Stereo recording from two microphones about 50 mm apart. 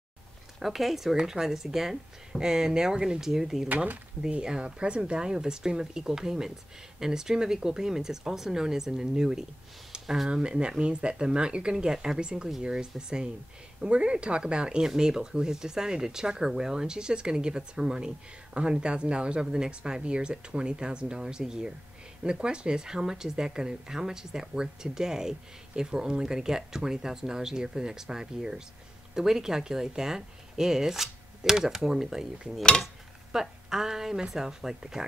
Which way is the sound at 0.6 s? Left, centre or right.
Centre.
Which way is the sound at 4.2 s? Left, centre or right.
Centre.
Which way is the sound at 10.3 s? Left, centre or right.
Centre.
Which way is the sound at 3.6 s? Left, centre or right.
Right.